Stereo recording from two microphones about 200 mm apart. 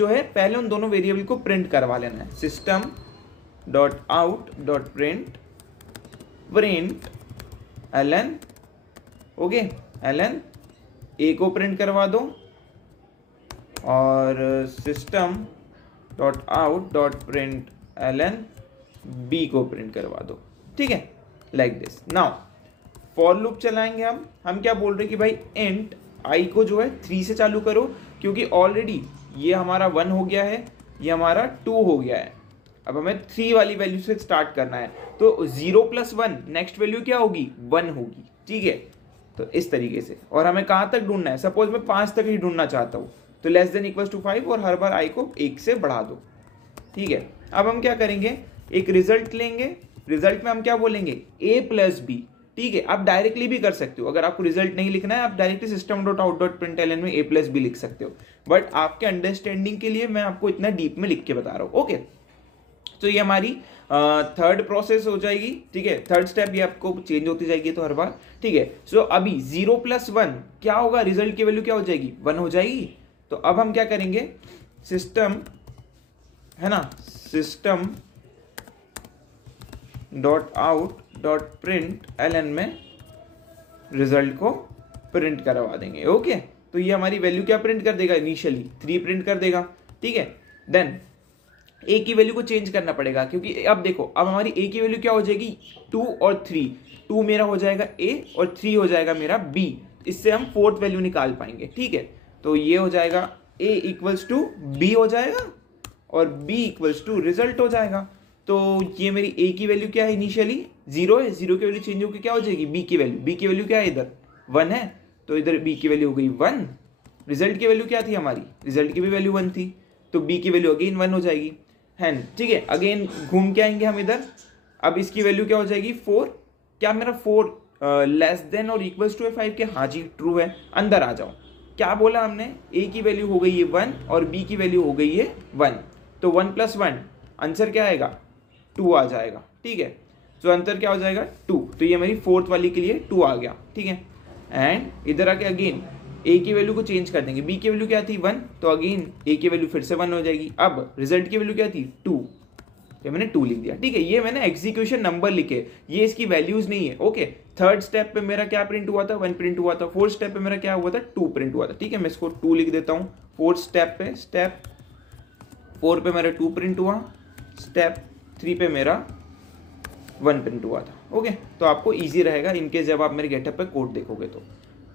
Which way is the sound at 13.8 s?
15° left (ahead or behind).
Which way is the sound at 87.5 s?
15° left (ahead or behind).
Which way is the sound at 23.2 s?
15° left (ahead or behind).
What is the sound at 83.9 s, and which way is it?
Speech, 15° left (ahead or behind).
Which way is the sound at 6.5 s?
15° left (ahead or behind).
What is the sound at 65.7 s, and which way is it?
Speech, 15° left (ahead or behind).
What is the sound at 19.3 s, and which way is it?
Speech, 15° left (ahead or behind).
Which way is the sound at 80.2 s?
15° left (ahead or behind).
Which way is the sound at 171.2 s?
15° left (ahead or behind).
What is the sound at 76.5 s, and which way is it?
Speech, 20° left (ahead or behind).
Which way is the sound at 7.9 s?
15° left (ahead or behind).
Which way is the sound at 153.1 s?
15° left (ahead or behind).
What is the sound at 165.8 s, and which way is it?
Speech, 15° left (ahead or behind).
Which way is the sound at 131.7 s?
15° left (ahead or behind).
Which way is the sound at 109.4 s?
15° left (ahead or behind).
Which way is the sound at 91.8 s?
15° left (ahead or behind).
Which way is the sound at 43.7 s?
15° left (ahead or behind).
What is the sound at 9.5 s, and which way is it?
Speech, 15° left (ahead or behind).